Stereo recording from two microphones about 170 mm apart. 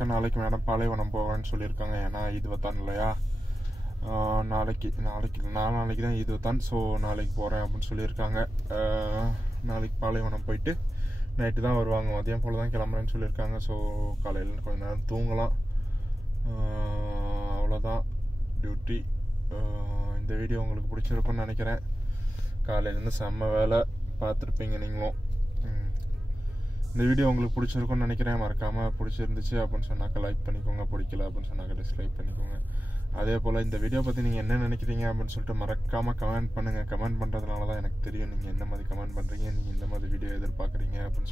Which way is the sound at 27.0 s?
10° right (ahead or behind).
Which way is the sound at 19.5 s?
10° right (ahead or behind).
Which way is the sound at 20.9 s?
10° right (ahead or behind).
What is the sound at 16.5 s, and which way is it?
Mantra, 10° right (ahead or behind).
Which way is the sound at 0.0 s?
15° right (ahead or behind).